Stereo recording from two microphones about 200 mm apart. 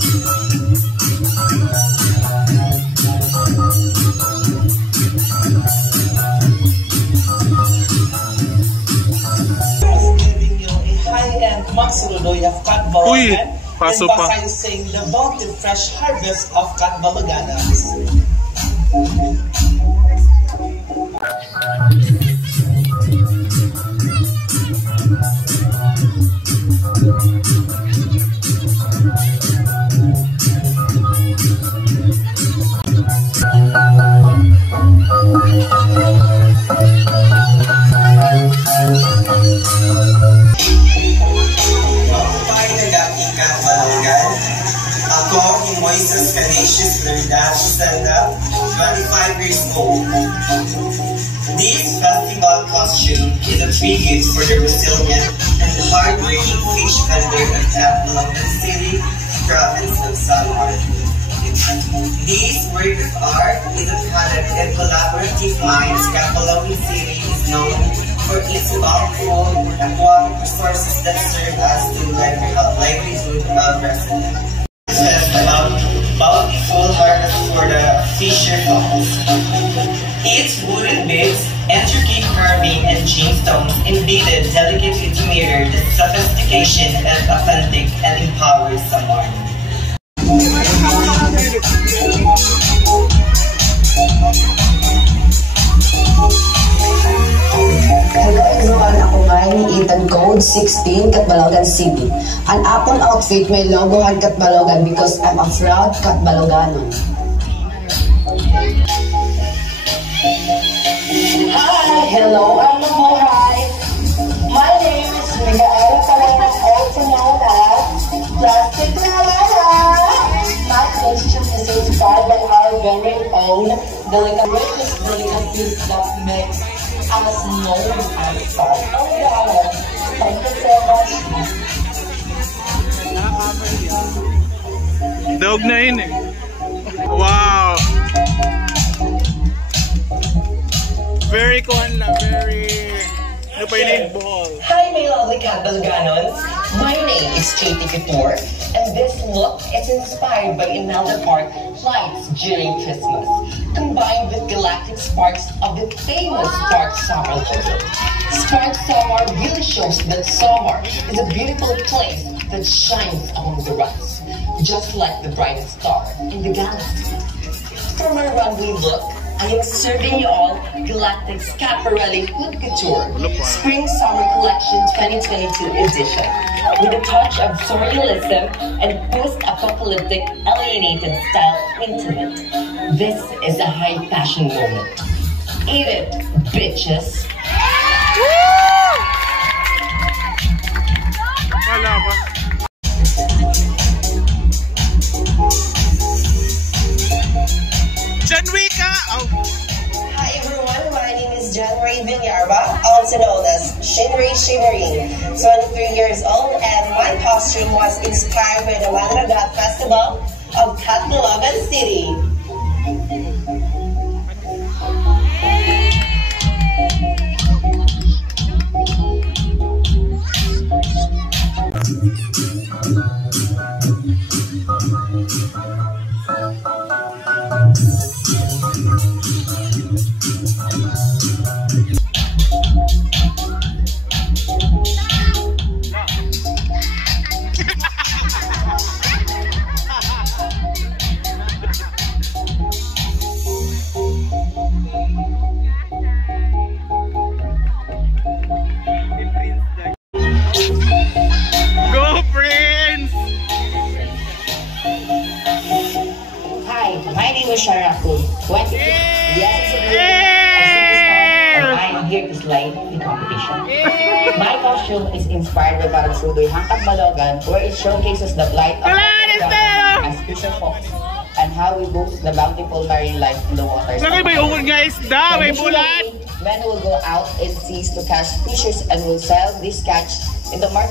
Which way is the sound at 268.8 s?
5° right (ahead or behind).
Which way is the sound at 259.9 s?
5° right (ahead or behind).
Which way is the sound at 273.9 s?
5° right (ahead or behind).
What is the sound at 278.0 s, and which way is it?
Speech, 5° right (ahead or behind).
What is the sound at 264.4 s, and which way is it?
Speech, 30° right (ahead or behind).